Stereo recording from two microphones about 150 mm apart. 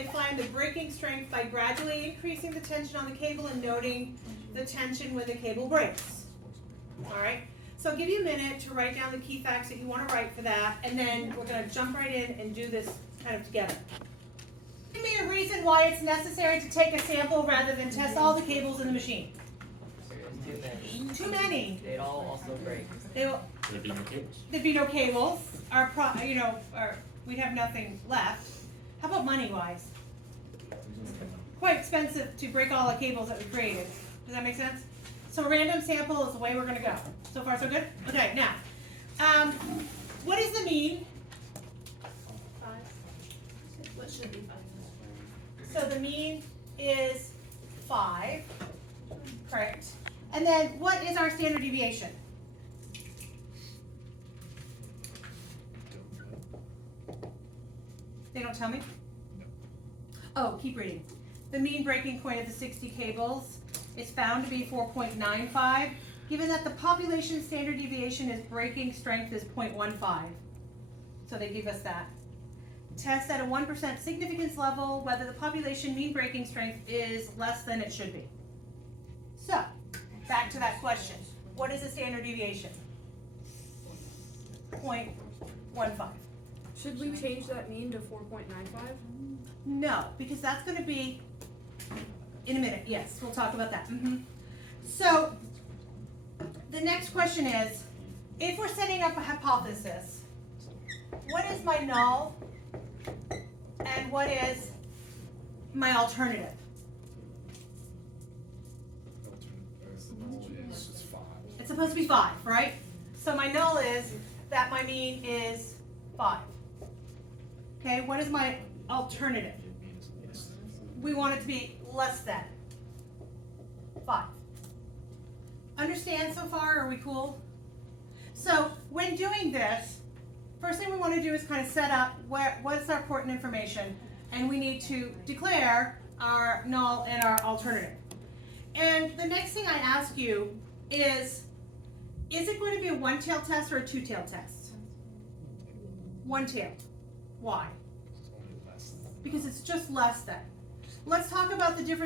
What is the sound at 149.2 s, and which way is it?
A woman's voice, 30° right (ahead or behind).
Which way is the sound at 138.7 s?
30° right (ahead or behind).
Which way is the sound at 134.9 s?
30° right (ahead or behind).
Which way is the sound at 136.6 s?
30° right (ahead or behind).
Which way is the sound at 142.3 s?
30° right (ahead or behind).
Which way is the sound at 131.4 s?
10° right (ahead or behind).